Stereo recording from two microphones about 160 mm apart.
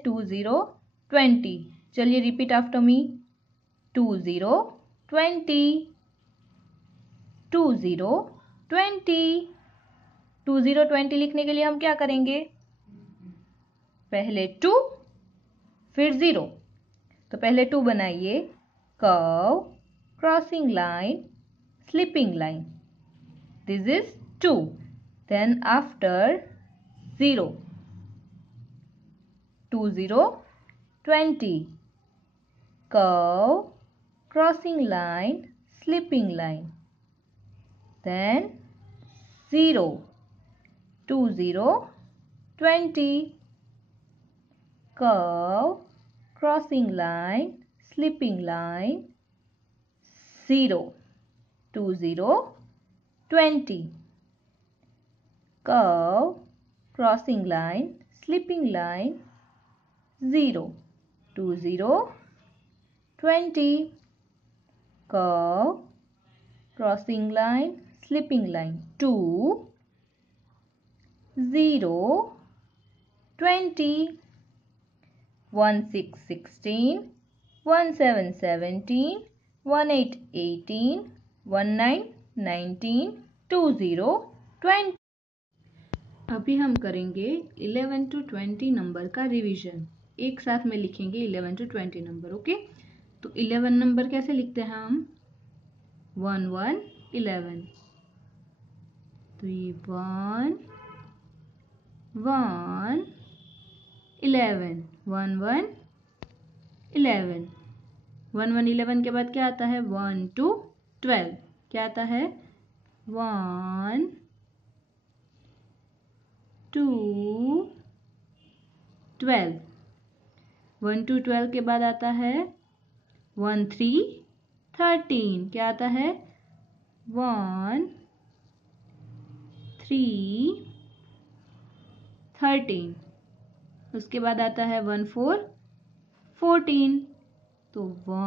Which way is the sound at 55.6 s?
15° right (ahead or behind).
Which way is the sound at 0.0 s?
5° right (ahead or behind).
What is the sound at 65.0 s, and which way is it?
A woman's voice, 15° right (ahead or behind).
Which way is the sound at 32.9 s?
10° right (ahead or behind).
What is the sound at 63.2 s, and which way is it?
A woman's voice, 15° right (ahead or behind).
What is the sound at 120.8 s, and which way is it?
Speech, 15° right (ahead or behind).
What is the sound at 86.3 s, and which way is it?
A woman's voice, 10° right (ahead or behind).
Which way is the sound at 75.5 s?
10° right (ahead or behind).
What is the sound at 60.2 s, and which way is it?
A woman's voice, 15° right (ahead or behind).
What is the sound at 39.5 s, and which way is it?
A woman's voice, 15° right (ahead or behind).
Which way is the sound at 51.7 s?
15° right (ahead or behind).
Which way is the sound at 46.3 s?
15° right (ahead or behind).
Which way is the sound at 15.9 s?
10° right (ahead or behind).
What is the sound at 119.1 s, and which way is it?
A woman's voice, 15° right (ahead or behind).